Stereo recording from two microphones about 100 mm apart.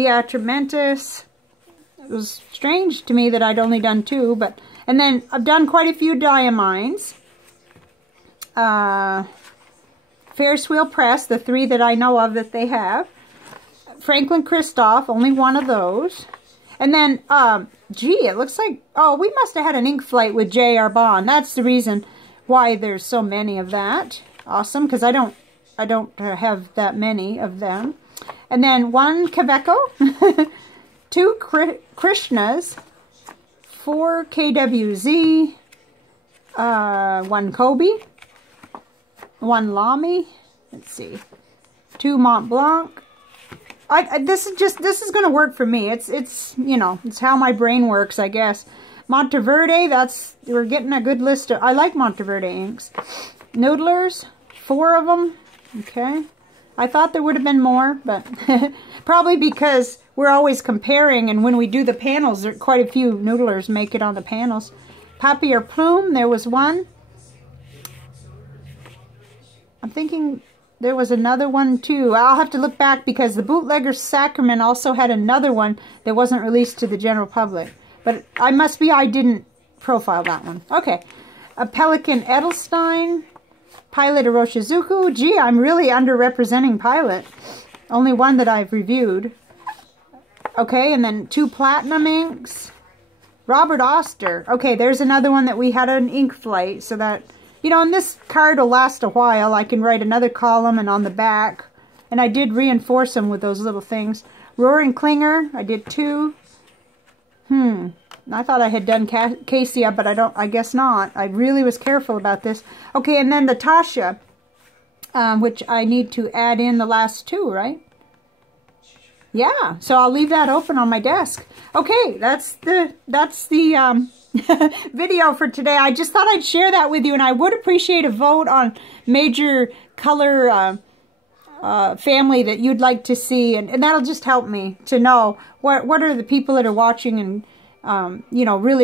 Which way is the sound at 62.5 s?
50° right (ahead or behind).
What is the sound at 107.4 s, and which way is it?
Speech, 50° right (ahead or behind).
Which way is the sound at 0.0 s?
35° right (ahead or behind).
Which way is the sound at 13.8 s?
55° right (ahead or behind).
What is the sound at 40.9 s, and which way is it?
Speech, 40° right (ahead or behind).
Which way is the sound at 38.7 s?
40° right (ahead or behind).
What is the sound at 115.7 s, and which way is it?
Speech, 50° right (ahead or behind).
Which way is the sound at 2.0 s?
55° right (ahead or behind).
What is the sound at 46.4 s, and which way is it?
Speech, 50° right (ahead or behind).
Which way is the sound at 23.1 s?
50° right (ahead or behind).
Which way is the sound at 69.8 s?
40° right (ahead or behind).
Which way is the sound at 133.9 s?
40° right (ahead or behind).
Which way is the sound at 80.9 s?
35° right (ahead or behind).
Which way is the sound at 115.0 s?
50° right (ahead or behind).